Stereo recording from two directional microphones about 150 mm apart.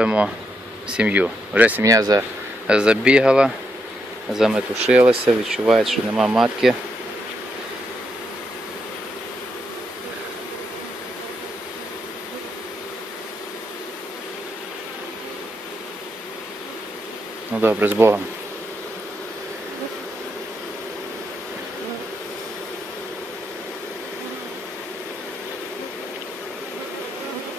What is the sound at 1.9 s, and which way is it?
Speech, 20° right (ahead or behind).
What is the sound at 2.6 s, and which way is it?
Speech, 5° right (ahead or behind).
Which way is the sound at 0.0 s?
10° right (ahead or behind).